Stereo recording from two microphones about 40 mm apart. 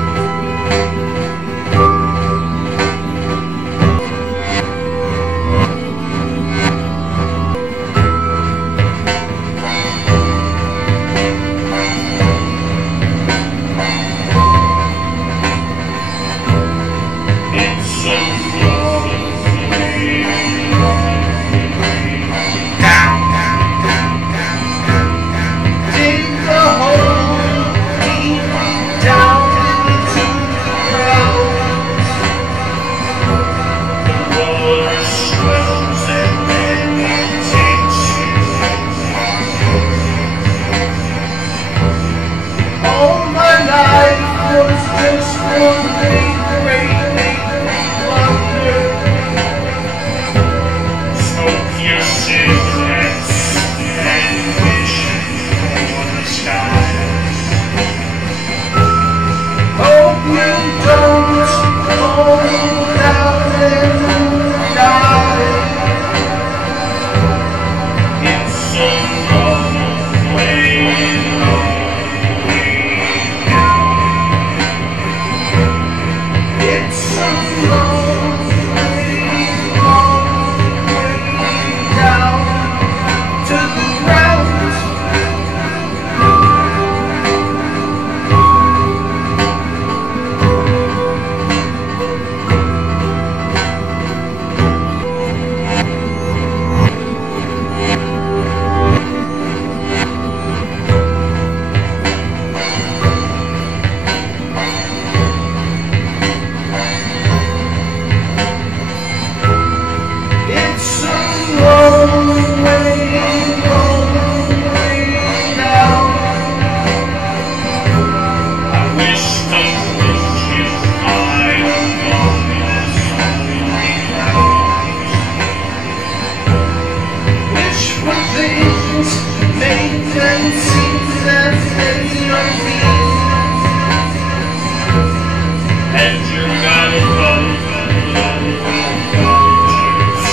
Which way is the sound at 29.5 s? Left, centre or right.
Centre.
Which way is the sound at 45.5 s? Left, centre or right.
Right.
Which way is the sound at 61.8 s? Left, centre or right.
Right.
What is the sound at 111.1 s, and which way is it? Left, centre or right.
Music, right.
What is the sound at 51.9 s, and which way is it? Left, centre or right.
Music, centre.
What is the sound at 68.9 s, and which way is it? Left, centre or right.
Music, right.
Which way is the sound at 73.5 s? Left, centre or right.
Right.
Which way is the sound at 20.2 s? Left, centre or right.
Right.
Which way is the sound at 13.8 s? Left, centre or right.
Right.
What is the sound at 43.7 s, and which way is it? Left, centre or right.
Music, centre.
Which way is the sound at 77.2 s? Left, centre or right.
Right.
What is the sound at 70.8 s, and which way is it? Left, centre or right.
Music, right.